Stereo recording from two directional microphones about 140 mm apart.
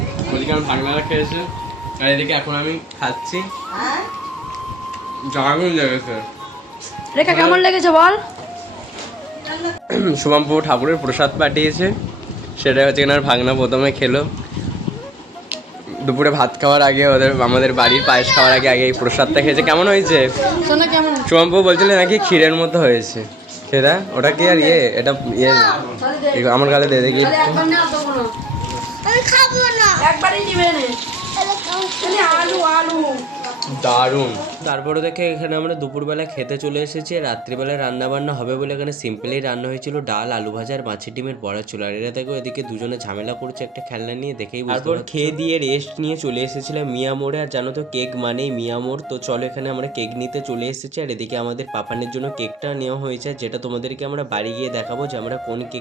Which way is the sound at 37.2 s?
90° right.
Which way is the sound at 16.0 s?
15° right (ahead or behind).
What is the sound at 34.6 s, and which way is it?
A man's voice, 90° right.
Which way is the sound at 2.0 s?
60° right (ahead or behind).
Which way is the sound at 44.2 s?
85° right.